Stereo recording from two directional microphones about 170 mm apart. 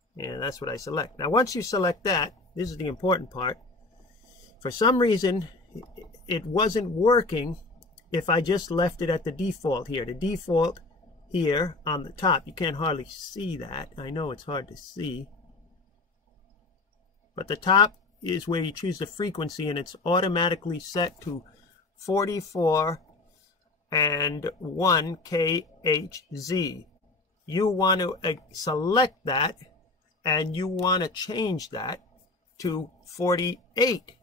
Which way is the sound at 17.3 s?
25° left (ahead or behind).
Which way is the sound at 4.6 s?
25° left (ahead or behind).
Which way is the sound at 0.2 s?
25° left (ahead or behind).